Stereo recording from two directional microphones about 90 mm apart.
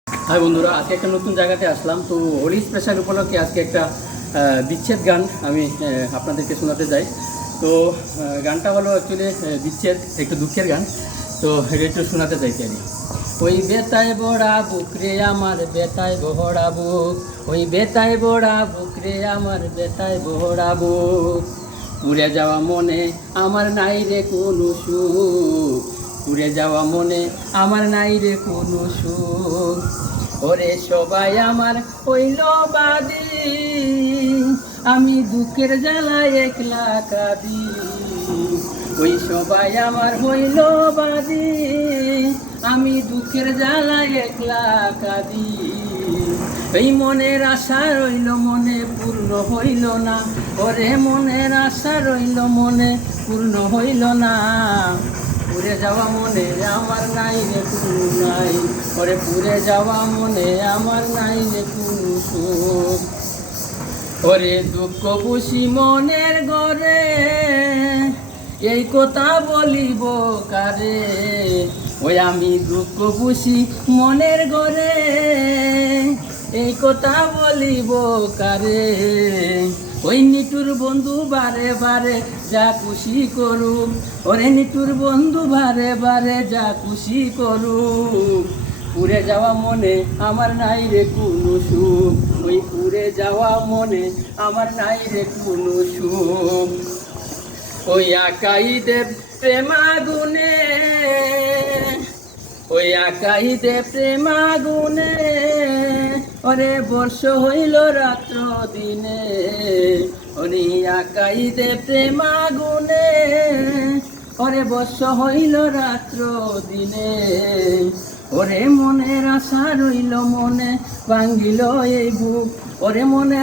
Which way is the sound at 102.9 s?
55° right (ahead or behind).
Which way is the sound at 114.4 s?
45° right (ahead or behind).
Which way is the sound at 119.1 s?
35° right (ahead or behind).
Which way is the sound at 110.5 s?
45° right (ahead or behind).